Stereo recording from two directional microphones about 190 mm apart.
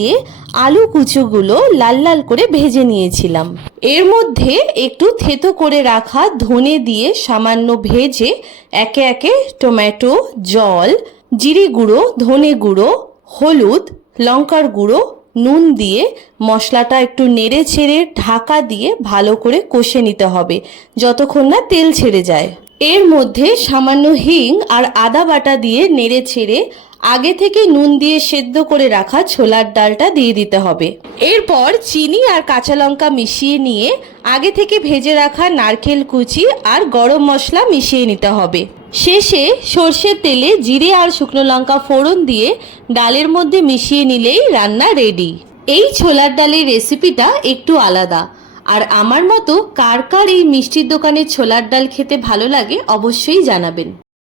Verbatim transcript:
দিয়ে আলু কুচোগুলো লাল লাল করে ভেজে নিয়েছিলাম। এর মধ্যে একটু থেতো করে রাখা ধনে দিয়ে সামান্য ভেজে একে একে টমেটো, জল, জিরে গুঁড়ো, ধনে গুঁড়ো, হলুদ, লঙ্কার গুঁড়ো, নুন দিয়ে মশলাটা একটু নেড়ে ছেড়ে ঢাকা দিয়ে ভালো করে কষে নিতে হবে যতক্ষণ না তেল ছেড়ে যায়। এর মধ্যে সামান্য হিং আর আদা বাটা দিয়ে নেড়ে ছেড়ে আগে থেকে নুন দিয়ে সেদ্ধ করে রাখা ছোলার ডালটা দিয়ে দিতে হবে। এরপর চিনি আর কাঁচা লঙ্কা মিশিয়ে নিয়ে আগে থেকে ভেজে রাখা নারকেল কুচি আর গরম মশলা মিশিয়ে নিতে হবে। শেষে সর্ষের তেলে জিরে আর শুকনো লঙ্কা ফোড়ন দিয়ে ডালের মধ্যে মিশিয়ে নিলেই রান্না রেডি। এই ছোলার ডালের রেসিপিটা একটু আলাদা, আর আমার মতো কার কার এই মিষ্টির দোকানের ছোলার ডাল খেতে ভালো লাগে অবশ্যই জানাবেন।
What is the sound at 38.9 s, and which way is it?
A woman's voice, 35° right (ahead or behind).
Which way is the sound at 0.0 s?
40° right (ahead or behind).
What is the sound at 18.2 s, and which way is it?
A woman's voice, 40° right (ahead or behind).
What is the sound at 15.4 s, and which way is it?
A woman's voice, 30° right (ahead or behind).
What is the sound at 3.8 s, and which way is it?
A woman's voice, 50° right (ahead or behind).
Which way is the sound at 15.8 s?
45° right (ahead or behind).